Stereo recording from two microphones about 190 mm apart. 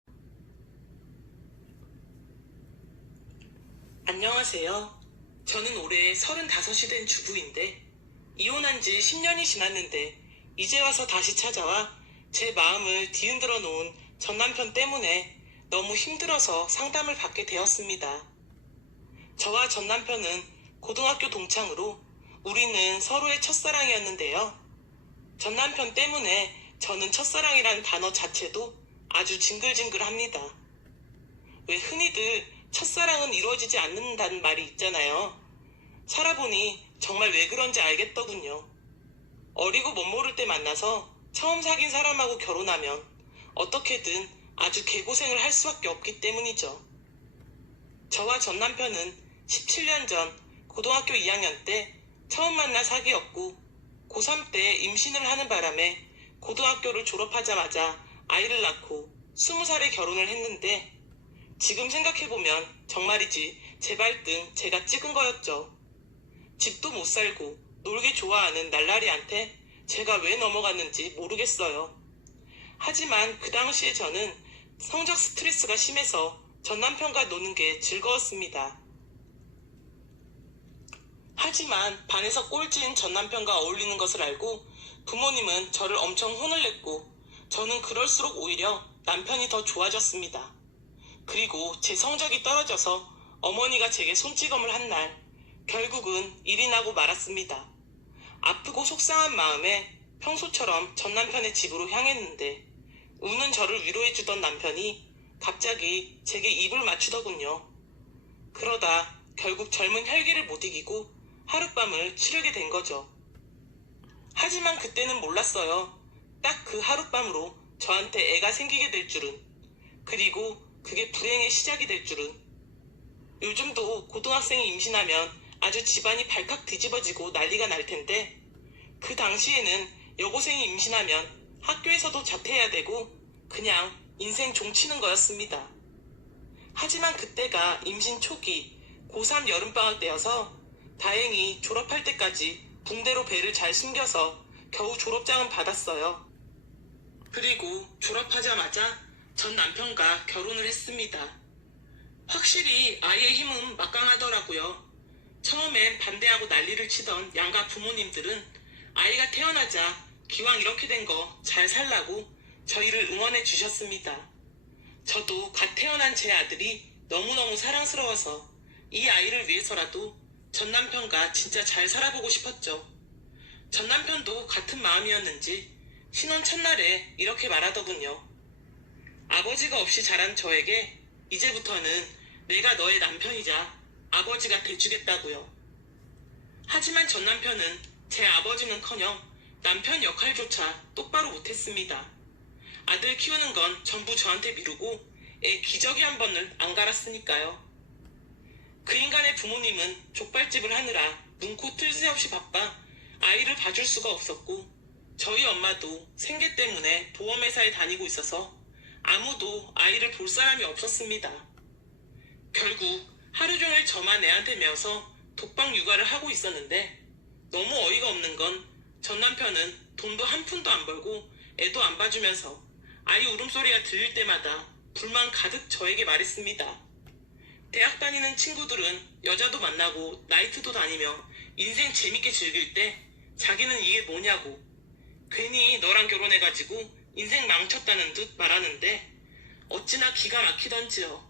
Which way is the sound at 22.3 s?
35° left (ahead or behind).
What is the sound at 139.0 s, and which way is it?
Speech, 35° left (ahead or behind).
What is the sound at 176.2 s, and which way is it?
Speech, 40° left (ahead or behind).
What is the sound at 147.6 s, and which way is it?
Speech, 35° left (ahead or behind).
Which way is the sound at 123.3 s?
35° left (ahead or behind).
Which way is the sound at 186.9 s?
40° left (ahead or behind).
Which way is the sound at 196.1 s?
40° left (ahead or behind).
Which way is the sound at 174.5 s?
45° left (ahead or behind).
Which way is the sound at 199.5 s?
40° left (ahead or behind).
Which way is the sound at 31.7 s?
35° left (ahead or behind).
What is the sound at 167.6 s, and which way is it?
A woman's voice, 40° left (ahead or behind).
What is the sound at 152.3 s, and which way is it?
Speech, 40° left (ahead or behind).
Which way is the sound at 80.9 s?
35° left (ahead or behind).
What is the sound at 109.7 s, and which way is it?
Speech, 35° left (ahead or behind).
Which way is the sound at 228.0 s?
40° left (ahead or behind).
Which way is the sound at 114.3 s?
35° left (ahead or behind).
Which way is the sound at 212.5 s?
40° left (ahead or behind).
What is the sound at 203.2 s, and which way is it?
Speech, 40° left (ahead or behind).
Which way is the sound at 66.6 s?
35° left (ahead or behind).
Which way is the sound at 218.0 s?
40° left (ahead or behind).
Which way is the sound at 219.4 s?
40° left (ahead or behind).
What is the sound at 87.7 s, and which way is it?
A woman's voice, 35° left (ahead or behind).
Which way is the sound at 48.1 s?
35° left (ahead or behind).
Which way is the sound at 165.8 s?
40° left (ahead or behind).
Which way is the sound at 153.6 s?
45° left (ahead or behind).